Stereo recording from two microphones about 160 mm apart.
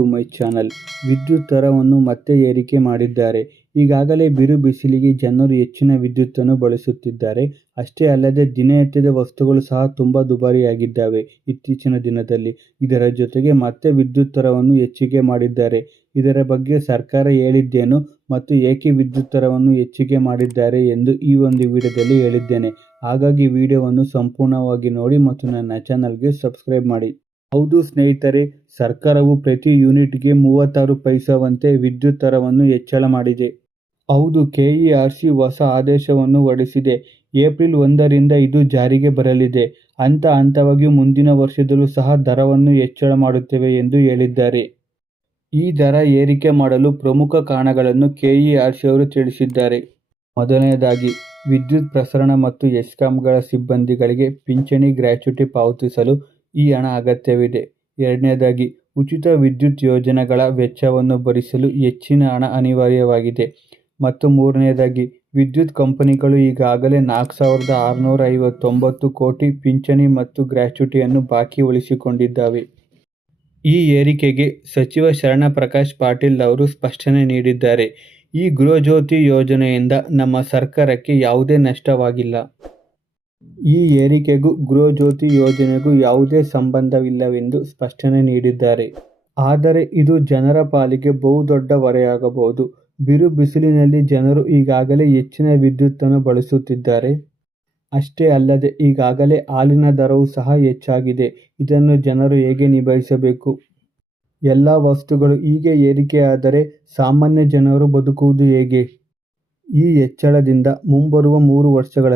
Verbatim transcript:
My channel ವಿದ್ಯುತ್ ದರವನ್ನು ಮತ್ತೆ ಏರಿಕೆ ಮಾಡಿದ್ದಾರೆ. ಈಗಾಗಲೇ ಬಿರು ಬಿಸಿಲಿಗೆ ಜನರು ಹೆಚ್ಚಿನ ವಿದ್ಯುತ್ತನ್ನು ಬಳಸುತ್ತಿದ್ದಾರೆ. ಅಷ್ಟೇ ಅಲ್ಲದೆ ದಿನನಿತ್ಯದ ವಸ್ತುಗಳು ಸಹ ತುಂಬ ದುಬಾರಿಯಾಗಿದ್ದಾವೆ ಇತ್ತೀಚಿನ ದಿನದಲ್ಲಿ. ಇದರ ಜೊತೆಗೆ ಮತ್ತೆ ವಿದ್ಯುತ್ ದರವನ್ನು ಹೆಚ್ಚಿಗೆ ಮಾಡಿದ್ದಾರೆ. ಇದರ ಬಗ್ಗೆ ಸರ್ಕಾರ ಹೇಳಿದ್ದೇನು ಮತ್ತು ಏಕೆ ವಿದ್ಯುತ್ ದರವನ್ನು ಹೆಚ್ಚಿಗೆ ಮಾಡಿದ್ದಾರೆ ಎಂದು ಈ ಒಂದು ವಿಡಿಯೋದಲ್ಲಿ ಹೇಳಿದ್ದೇನೆ. ಹಾಗಾಗಿ ವಿಡಿಯೋವನ್ನು ಸಂಪೂರ್ಣವಾಗಿ ನೋಡಿ ಮತ್ತು ನನ್ನ ಚಾನಲ್ಗೆ ಸಬ್ಸ್ಕ್ರೈಬ್ ಮಾಡಿ. ಹೌದು ಸ್ನೇಹಿತರೆ, ಸರ್ಕಾರವು ಪ್ರತಿ ಯೂನಿಟ್ಗೆ ಮೂವತ್ತಾರು ಪೈಸವಂತೆ ವಿದ್ಯುತ್ ದರವನ್ನು ಹೆಚ್ಚಳ ಮಾಡಿದೆ. ಹೌದು, ಕೆ ಇ ಆರ್ ಸಿ ಹೊಸ ಆದೇಶವನ್ನು ಹೊರಡಿಸಿದೆ. ಏಪ್ರಿಲ್ ಒಂದರಿಂದ ಇದು ಜಾರಿಗೆ ಬರಲಿದೆ. ಹಂತ ಹಂತವಾಗಿ ಮುಂದಿನ ವರ್ಷದಲ್ಲೂ ಸಹ ದರವನ್ನು ಹೆಚ್ಚಳ ಮಾಡುತ್ತೇವೆ ಎಂದು ಹೇಳಿದ್ದಾರೆ. ಈ ದರ ಏರಿಕೆ ಮಾಡಲು ಪ್ರಮುಖ ಕಾರಣಗಳನ್ನು ಕೆ ಇ ಆರ್ ಸಿ ಅವರು ತಿಳಿಸಿದ್ದಾರೆ. ಮೊದಲನೇದಾಗಿ, ವಿದ್ಯುತ್ ಪ್ರಸರಣ ಮತ್ತು ಎಸ್ಕಾಂಗಳ ಸಿಬ್ಬಂದಿಗಳಿಗೆ ಪಿಂಚಣಿ ಗ್ರ್ಯಾಚ್ಯುಟಿ ಪಾವತಿಸಲು ಈ ಹಣ ಅಗತ್ಯವಿದೆ. ಎರಡನೇದಾಗಿ, ಉಚಿತ ವಿದ್ಯುತ್ ಯೋಜನೆಗಳ ವೆಚ್ಚವನ್ನು ಭರಿಸಲು ಹೆಚ್ಚಿನ ಹಣ ಅನಿವಾರ್ಯವಾಗಿದೆ. ಮತ್ತು ಮೂರನೇದಾಗಿ, ವಿದ್ಯುತ್ ಕಂಪನಿಗಳು ಈಗಾಗಲೇ ನಾಲ್ಕು ಸಾವಿರದ ಆರುನೂರ ಐವತ್ತೊಂಬತ್ತು ಕೋಟಿ ಪಿಂಚಣಿ ಮತ್ತು ಗ್ರ್ಯಾಚ್ಯುಟಿಯನ್ನು ಬಾಕಿ ಉಳಿಸಿಕೊಂಡಿದ್ದಾವೆ. ಈ ಏರಿಕೆಗೆ ಸಚಿವ ಶರಣ ಪ್ರಕಾಶ್ ಪಾಟೀಲ್ ಅವರು ಸ್ಪಷ್ಟನೆ ನೀಡಿದ್ದಾರೆ. ಈ ಗೃಹಜ್ಯೋತಿ ಯೋಜನೆಯಿಂದ ನಮ್ಮ ಸರ್ಕಾರಕ್ಕೆ ಯಾವುದೇ ನಷ್ಟವಾಗಿಲ್ಲ. ಈ ಏರಿಕೆಗೂ ಗೃಹಜ್ಯೋತಿ ಯೋಜನೆಗೂ ಯಾವುದೇ ಸಂಬಂಧವಿಲ್ಲವೆಂದು ಸ್ಪಷ್ಟನೆ ನೀಡಿದ್ದಾರೆ. ಆದರೆ ಇದು ಜನರ ಪಾಲಿಗೆ ಬಹುದೊಡ್ಡ ಹೊರೆಯಾಗಬಹುದು. ಬಿರು ಬಿಸಿಲಿನಲ್ಲಿ ಜನರು ಈಗಾಗಲೇ ಹೆಚ್ಚಿನ ವಿದ್ಯುತ್ತನ್ನು ಬಳಸುತ್ತಿದ್ದಾರೆ. ಅಷ್ಟೇ ಅಲ್ಲದೆ ಈಗಾಗಲೇ ಹಾಲಿನ ದರವೂ ಸಹ ಹೆಚ್ಚಾಗಿದೆ. ಇದನ್ನು ಜನರು ಹೇಗೆ ನಿಭಾಯಿಸಬೇಕು? ಎಲ್ಲ ವಸ್ತುಗಳು ಹೀಗೆ ಏರಿಕೆಯಾದರೆ ಸಾಮಾನ್ಯ ಜನರು ಬದುಕುವುದು ಹೇಗೆ? ಈ ಹೆಚ್ಚಳದಿಂದ ಮುಂಬರುವ ಮೂರು ವರ್ಷಗಳಲ್ಲಿ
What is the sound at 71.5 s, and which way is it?
Speech, 5° right (ahead or behind).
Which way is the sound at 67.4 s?
Centre (ahead or behind).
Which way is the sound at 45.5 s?
15° right (ahead or behind).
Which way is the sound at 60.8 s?
60° right (ahead or behind).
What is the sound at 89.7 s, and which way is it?
Speech, 25° right (ahead or behind).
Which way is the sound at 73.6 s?
5° right (ahead or behind).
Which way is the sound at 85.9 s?
25° right (ahead or behind).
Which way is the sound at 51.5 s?
10° right (ahead or behind).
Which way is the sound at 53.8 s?
15° right (ahead or behind).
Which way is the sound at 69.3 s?
10° right (ahead or behind).